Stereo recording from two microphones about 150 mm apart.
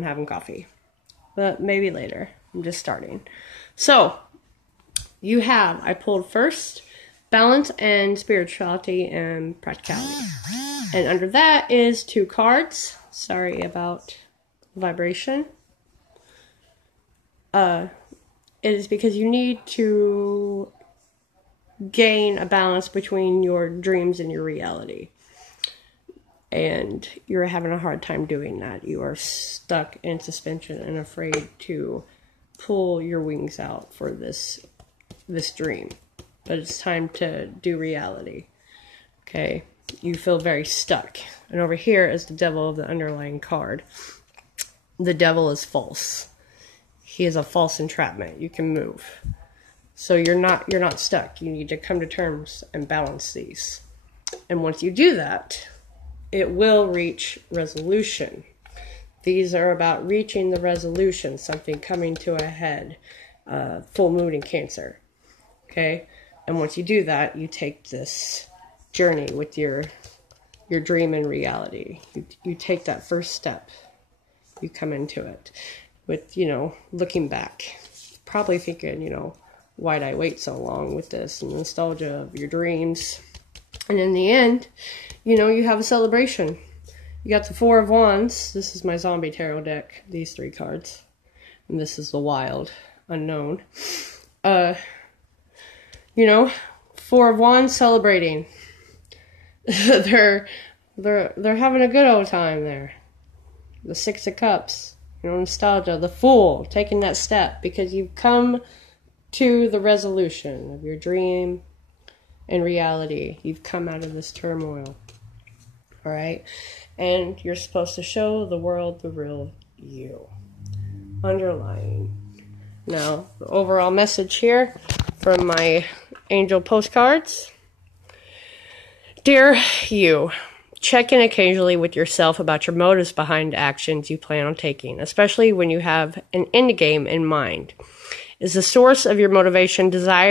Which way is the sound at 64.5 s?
60° left (ahead or behind).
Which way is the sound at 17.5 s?
60° left (ahead or behind).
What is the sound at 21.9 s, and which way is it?
A woman's voice, 65° left (ahead or behind).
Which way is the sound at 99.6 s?
60° left (ahead or behind).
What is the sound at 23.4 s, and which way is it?
Speech, 65° left (ahead or behind).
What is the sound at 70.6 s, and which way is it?
Speech, 45° left (ahead or behind).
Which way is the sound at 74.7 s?
50° left (ahead or behind).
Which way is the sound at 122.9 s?
40° left (ahead or behind).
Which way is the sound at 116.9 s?
40° left (ahead or behind).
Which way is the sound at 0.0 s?
60° left (ahead or behind).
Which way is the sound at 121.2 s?
40° left (ahead or behind).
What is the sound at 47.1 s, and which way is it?
Speech, 80° left.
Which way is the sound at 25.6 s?
75° left (ahead or behind).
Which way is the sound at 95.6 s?
60° left (ahead or behind).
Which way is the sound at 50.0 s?
60° left (ahead or behind).